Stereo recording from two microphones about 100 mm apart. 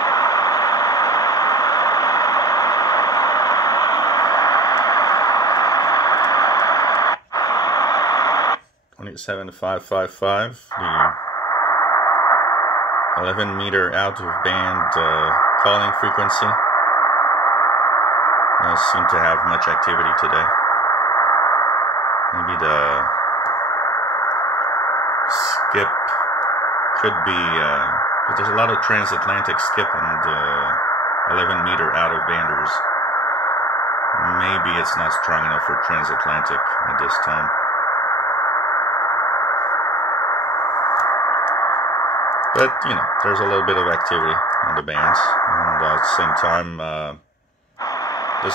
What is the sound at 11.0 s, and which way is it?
Radio, 30° left (ahead or behind).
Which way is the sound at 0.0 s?
35° left (ahead or behind).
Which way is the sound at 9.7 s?
10° left (ahead or behind).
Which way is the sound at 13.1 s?
10° left (ahead or behind).